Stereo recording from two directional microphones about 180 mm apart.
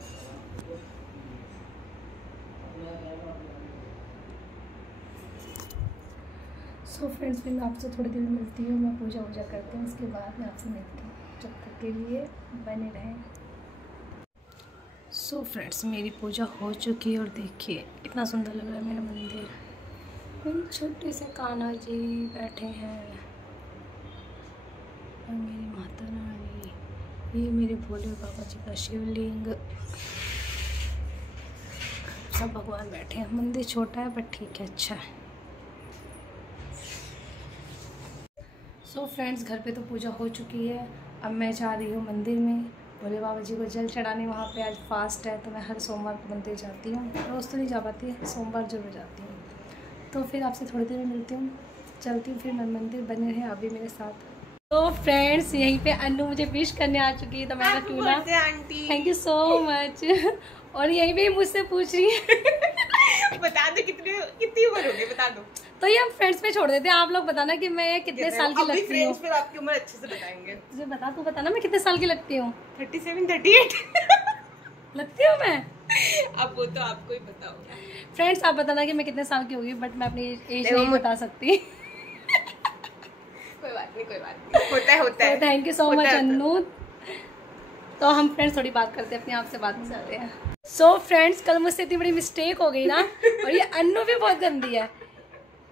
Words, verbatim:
So friends, फिर मैं आपसे थोड़ी देर मिलती हूँ। मैं पूजा वूजा करती हूँ, उसके बाद मैं आपसे मिलती हूँ। जब तक के लिए बने रहें। सो so फ्रेंड्स, मेरी पूजा हो चुकी है और देखिए कितना सुंदर लग रहा है मेरा मंदिर। मेरे छोटे से कान्हा जी बैठे हैं और मेरी माता रानी, ये मेरे भोले बाबा जी का शिवलिंग, सब भगवान बैठे हैं। मंदिर छोटा है बट ठीक है, अच्छा है। सो so फ्रेंड्स, घर पे तो पूजा हो चुकी है। अब मैं जा रही हूँ मंदिर में भोले बाबा जी को जल चढ़ाने। वहाँ पे आज फास्ट है तो मैं हर सोमवार को मंदिर जाती हूँ। रोज़ तो नहीं जा पाती है, सोमवार जरूर जाती हूँ। तो फिर आपसे थोड़ी देर में मिलती हूँ, चलती हूँ फिर मैं मंदिर। बने रहे अभी मेरे साथ। तो फ्रेंड्स, यहीं पे अनु मुझे विश करने आ चुकी है, तो मैंने क्यों ना, थैंक यू सो मच। और यहीं पे मुझसे पूछ रही है बता दो कितने कितनी उम्र हो गई, बता दो। तो ये हम फ्रेंड्स पे छोड़ देते हैं, आप लोग बताना कि मैं कितने साल की लगती हूँ। फिर आपकी उम्र अच्छे से बताएंगे। तुझे बता, तू बताना मैं कितने साल की लगती हूँ। थर्टी सेवन थर्टी एट लगती हूँ मैं। अब वो तो आपको ही पता होगा। फ्रेंड्स, आप बताना कि मैं कितने साल की होगी, बट मैं अपनी एज नहीं बता सकती। कोई बात नहीं, कोई बात नहीं, होता है होता है। Thank you so much Annu. तो हम फ्रेंड्स थोड़ी बात करते हैं, अपने आप से बात नहीं करते हैं। सो फ्रेंड्स, कल मुझसे इतनी बड़ी मिस्टेक हो गई ना, और ये अन्नू भी बहुत गंदी है।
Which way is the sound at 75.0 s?
Centre (ahead or behind).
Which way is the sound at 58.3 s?
15° right (ahead or behind).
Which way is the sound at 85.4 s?
10° left (ahead or behind).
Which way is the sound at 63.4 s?
20° right (ahead or behind).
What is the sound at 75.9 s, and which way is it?
Speech, 60° right (ahead or behind).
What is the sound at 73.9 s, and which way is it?
Laughter, 15° right (ahead or behind).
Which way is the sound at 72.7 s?
15° right (ahead or behind).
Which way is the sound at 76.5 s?
35° right (ahead or behind).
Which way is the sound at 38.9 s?
Centre (ahead or behind).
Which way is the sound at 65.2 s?
15° right (ahead or behind).